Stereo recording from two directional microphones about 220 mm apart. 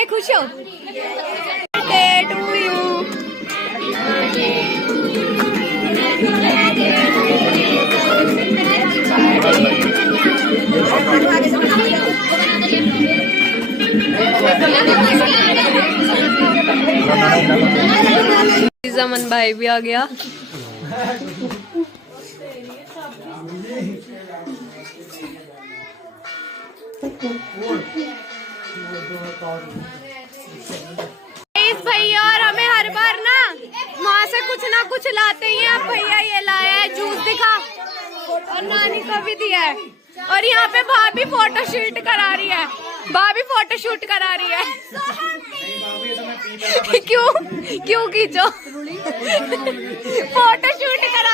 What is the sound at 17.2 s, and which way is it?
Chatter, centre (ahead or behind).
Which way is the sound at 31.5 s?
Centre (ahead or behind).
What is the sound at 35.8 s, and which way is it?
Speech, 10° right (ahead or behind).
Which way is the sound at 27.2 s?
15° left (ahead or behind).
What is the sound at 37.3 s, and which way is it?
Speech, 10° right (ahead or behind).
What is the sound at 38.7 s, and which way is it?
Speech, 15° right (ahead or behind).